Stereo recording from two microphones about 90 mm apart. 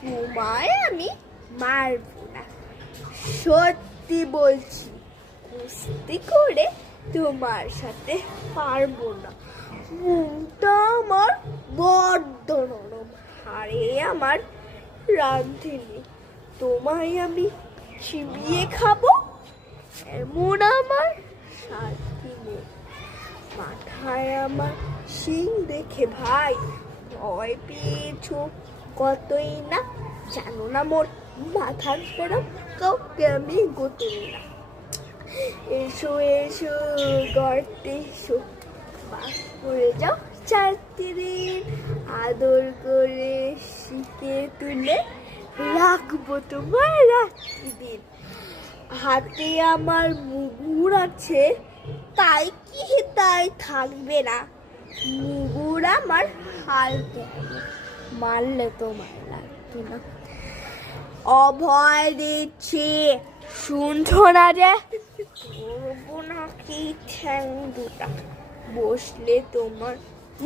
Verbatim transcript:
তোমায় আমি মারবো না, সত্যি বলছি। কুস্তি করে তোমার সাথে পারবো না। মনটা আমার বড্ড নরম, হাড়ে আমার রাঁধুনি। তোমায় আমি চিবিয়ে খাবো এমন আমার সাথী নেই। মাথায় আমার শিং দেখে ভাই ভয় পেয়েছো কতই না। জানো না মোর মাথার গরম, কাউকে আমি গোতই না। এসো এসো গর্তে এসো, বাস করে যাও চারটি দিন। আদর করে শিখে তুলে রাখবো তোমার রাত্রি দিন। হাতে আমার মুগুর আছে, তাই কি তাই থাকবে না। মুগুর আমার হালতে মারলে তোমার লাগবে না। অভয় দিচ্ছি, শুনছো না যে? করবো নাকি ঠ্যাং দুটা, বসলে তোমার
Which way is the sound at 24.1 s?
30° left (ahead or behind).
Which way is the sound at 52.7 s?
45° left (ahead or behind).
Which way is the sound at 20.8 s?
20° left (ahead or behind).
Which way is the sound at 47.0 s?
20° left (ahead or behind).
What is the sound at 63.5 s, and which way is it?
Speech, 5° left (ahead or behind).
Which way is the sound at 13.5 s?
20° left (ahead or behind).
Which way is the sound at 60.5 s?
25° left (ahead or behind).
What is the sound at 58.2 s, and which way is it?
A woman's voice, 45° left (ahead or behind).